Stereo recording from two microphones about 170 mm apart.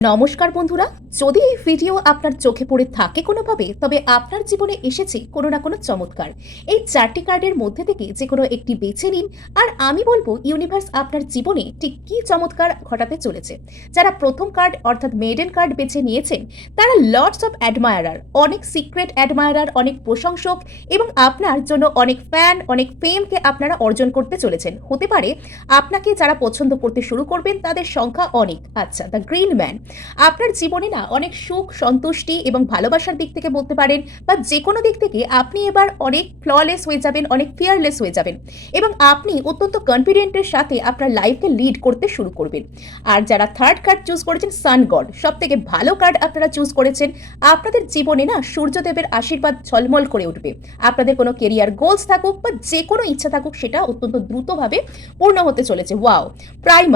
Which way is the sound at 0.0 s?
20° left (ahead or behind).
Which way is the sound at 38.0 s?
20° left (ahead or behind).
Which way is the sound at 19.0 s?
20° left (ahead or behind).